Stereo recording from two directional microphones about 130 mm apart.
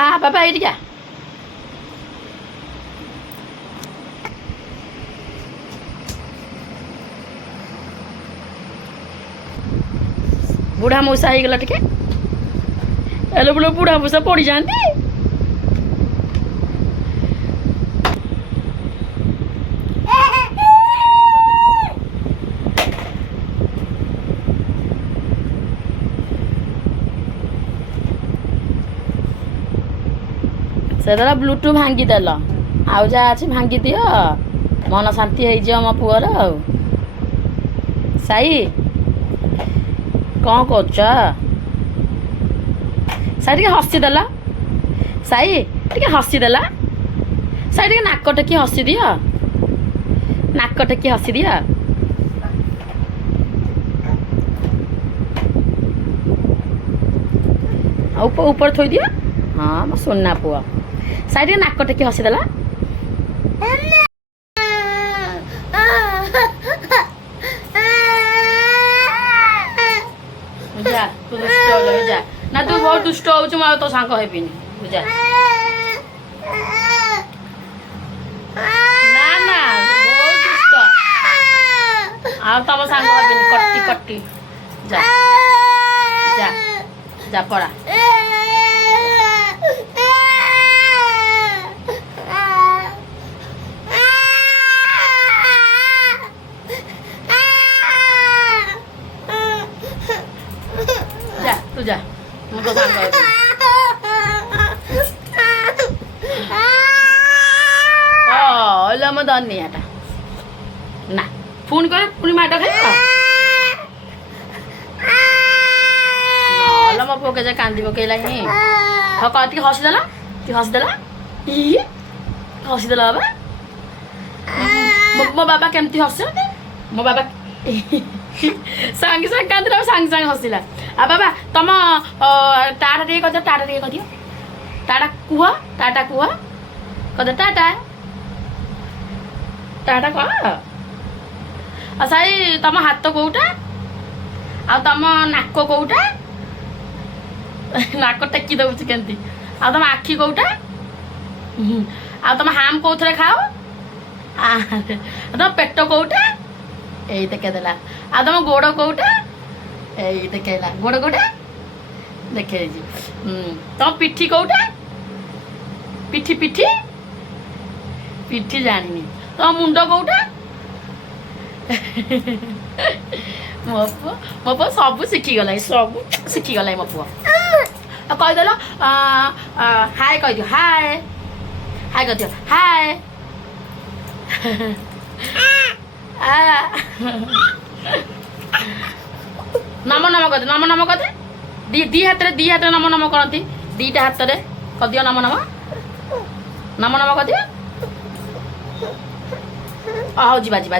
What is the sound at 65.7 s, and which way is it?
Baby cry, 5° right (ahead or behind).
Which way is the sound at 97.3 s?
45° right (ahead or behind).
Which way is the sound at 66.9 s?
20° right (ahead or behind).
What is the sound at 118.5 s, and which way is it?
Speech, 35° left (ahead or behind).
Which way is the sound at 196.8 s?
10° left (ahead or behind).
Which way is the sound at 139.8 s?
5° left (ahead or behind).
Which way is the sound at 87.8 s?
45° right (ahead or behind).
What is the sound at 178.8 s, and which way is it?
A woman's voice, 15° left (ahead or behind).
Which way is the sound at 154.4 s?
10° left (ahead or behind).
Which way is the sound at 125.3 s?
15° left (ahead or behind).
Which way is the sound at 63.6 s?
25° right (ahead or behind).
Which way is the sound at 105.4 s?
25° right (ahead or behind).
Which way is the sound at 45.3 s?
20° right (ahead or behind).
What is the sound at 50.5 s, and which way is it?
A woman's voice, 25° right (ahead or behind).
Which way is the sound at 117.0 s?
10° right (ahead or behind).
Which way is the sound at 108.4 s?
10° right (ahead or behind).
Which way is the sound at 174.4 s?
5° left (ahead or behind).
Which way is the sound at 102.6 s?
70° right (ahead or behind).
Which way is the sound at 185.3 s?
10° right (ahead or behind).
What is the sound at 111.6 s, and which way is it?
A child's voice, 5° right (ahead or behind).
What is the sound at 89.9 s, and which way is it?
Baby cry, 55° right (ahead or behind).